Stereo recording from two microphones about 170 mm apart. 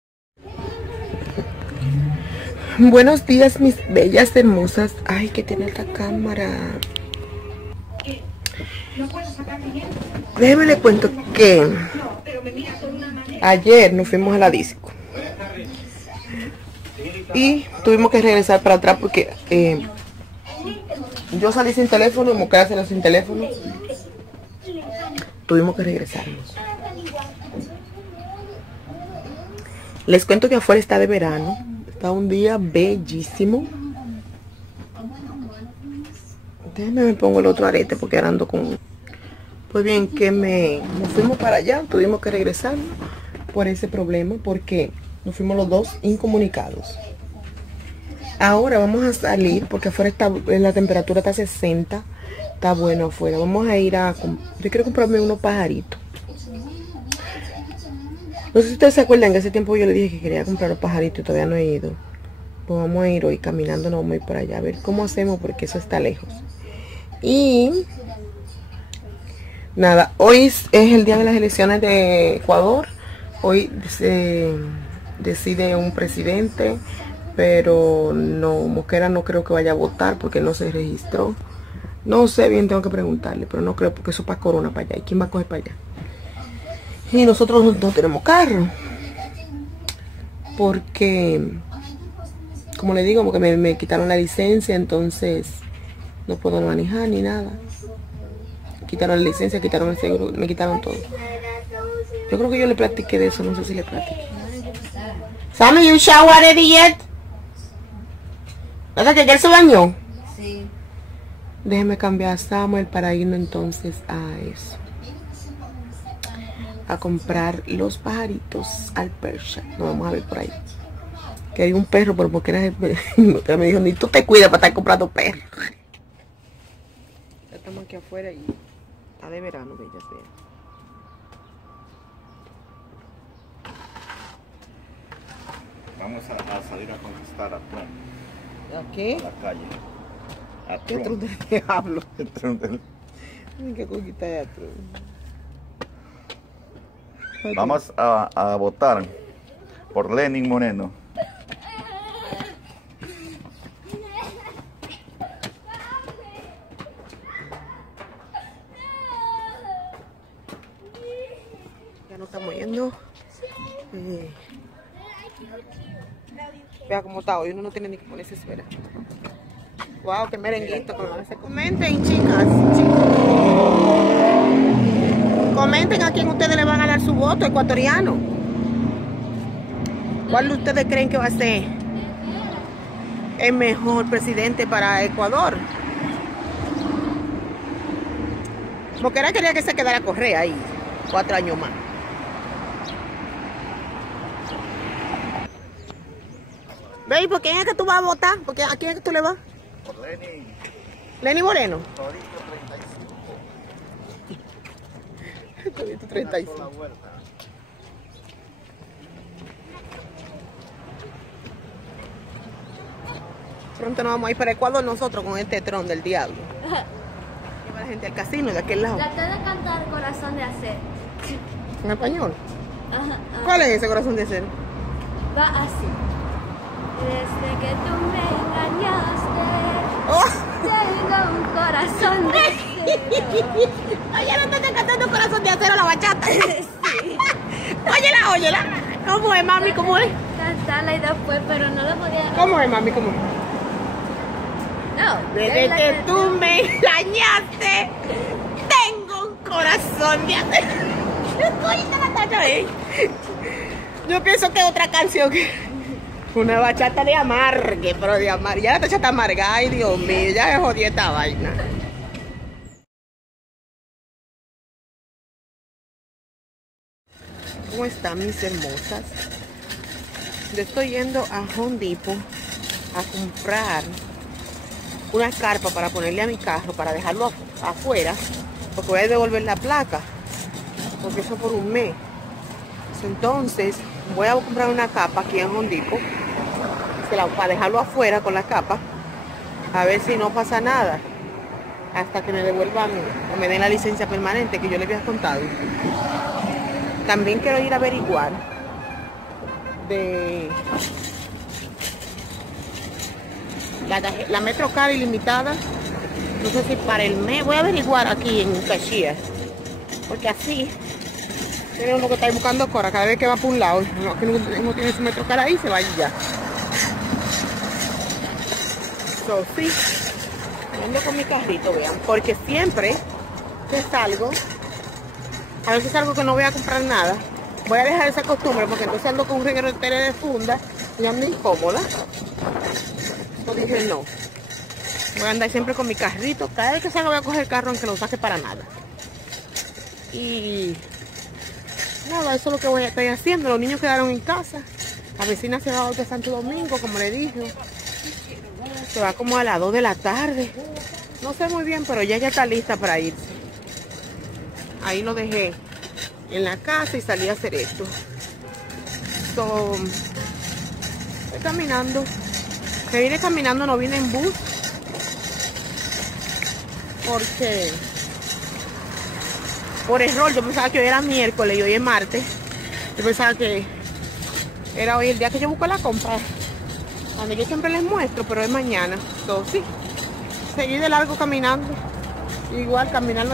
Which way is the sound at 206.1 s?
5° right (ahead or behind).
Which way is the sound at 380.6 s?
5° left (ahead or behind).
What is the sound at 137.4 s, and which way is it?
Speech, 20° right (ahead or behind).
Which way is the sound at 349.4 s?
Centre (ahead or behind).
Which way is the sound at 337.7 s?
20° right (ahead or behind).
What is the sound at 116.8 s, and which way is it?
A woman's voice, 5° left (ahead or behind).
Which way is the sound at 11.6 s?
15° left (ahead or behind).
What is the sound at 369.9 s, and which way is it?
Speech, 10° right (ahead or behind).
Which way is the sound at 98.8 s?
10° left (ahead or behind).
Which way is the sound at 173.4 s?
45° right (ahead or behind).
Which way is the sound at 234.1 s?
20° right (ahead or behind).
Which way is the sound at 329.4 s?
5° right (ahead or behind).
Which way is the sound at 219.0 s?
25° left (ahead or behind).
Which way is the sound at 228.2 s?
10° left (ahead or behind).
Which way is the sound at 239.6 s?
10° right (ahead or behind).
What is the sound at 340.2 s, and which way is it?
Speech, 15° right (ahead or behind).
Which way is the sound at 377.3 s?
Centre (ahead or behind).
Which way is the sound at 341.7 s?
20° right (ahead or behind).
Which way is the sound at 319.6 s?
5° right (ahead or behind).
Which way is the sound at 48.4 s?
Centre (ahead or behind).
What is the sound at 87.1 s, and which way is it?
Speech, 15° left (ahead or behind).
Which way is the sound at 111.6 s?
5° left (ahead or behind).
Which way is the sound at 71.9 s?
10° left (ahead or behind).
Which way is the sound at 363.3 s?
5° right (ahead or behind).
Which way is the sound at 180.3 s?
Centre (ahead or behind).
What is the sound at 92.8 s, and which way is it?
Speech, 10° left (ahead or behind).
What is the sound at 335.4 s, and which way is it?
Speech, 5° right (ahead or behind).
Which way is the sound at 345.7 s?
20° right (ahead or behind).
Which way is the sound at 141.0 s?
20° left (ahead or behind).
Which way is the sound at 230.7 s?
20° left (ahead or behind).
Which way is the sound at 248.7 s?
Centre (ahead or behind).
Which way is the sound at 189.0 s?
5° right (ahead or behind).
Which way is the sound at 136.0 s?
55° right (ahead or behind).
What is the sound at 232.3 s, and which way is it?
Speech, 35° right (ahead or behind).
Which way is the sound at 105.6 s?
15° left (ahead or behind).